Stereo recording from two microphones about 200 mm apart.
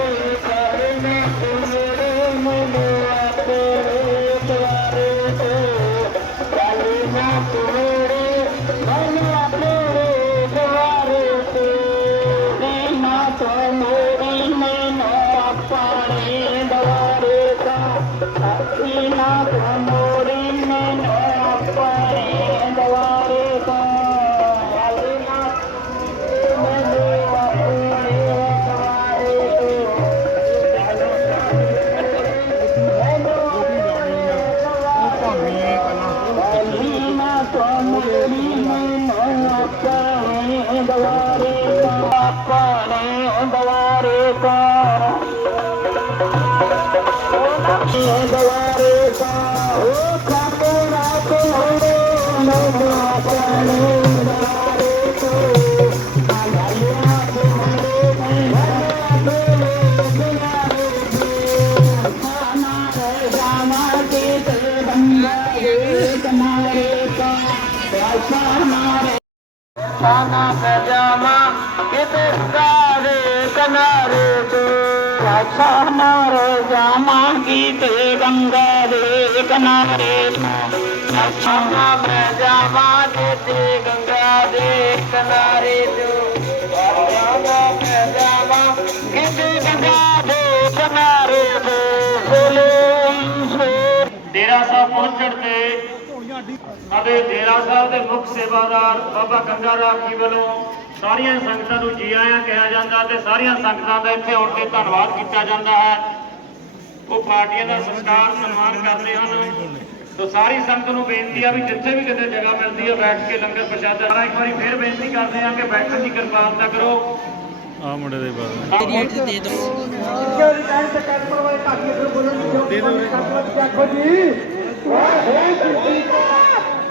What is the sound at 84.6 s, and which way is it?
Music, 45° left (ahead or behind).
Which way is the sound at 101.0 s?
45° left (ahead or behind).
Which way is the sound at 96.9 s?
50° left (ahead or behind).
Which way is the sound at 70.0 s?
20° left (ahead or behind).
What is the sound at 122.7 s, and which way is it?
A man's voice, 65° left (ahead or behind).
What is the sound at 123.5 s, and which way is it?
Speech, 35° right (ahead or behind).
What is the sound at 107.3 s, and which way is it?
A man's voice, 55° left (ahead or behind).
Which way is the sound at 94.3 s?
45° left (ahead or behind).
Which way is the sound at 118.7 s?
50° left (ahead or behind).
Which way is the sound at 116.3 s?
55° left (ahead or behind).